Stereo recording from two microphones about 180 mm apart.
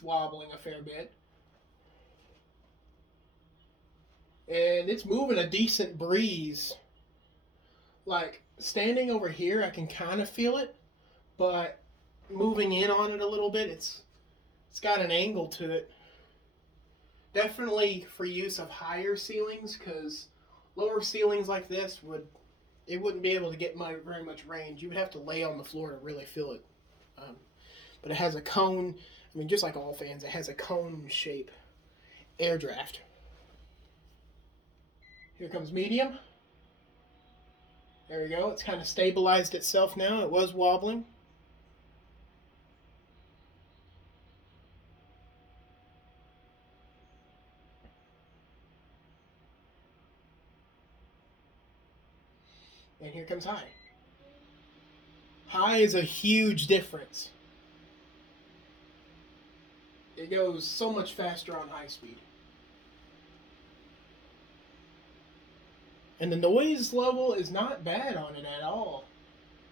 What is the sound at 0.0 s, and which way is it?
Speech, 35° left (ahead or behind).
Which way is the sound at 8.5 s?
40° left (ahead or behind).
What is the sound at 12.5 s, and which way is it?
Speech, 25° left (ahead or behind).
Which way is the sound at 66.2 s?
45° left (ahead or behind).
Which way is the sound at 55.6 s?
40° left (ahead or behind).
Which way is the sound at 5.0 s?
35° left (ahead or behind).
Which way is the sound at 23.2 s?
30° left (ahead or behind).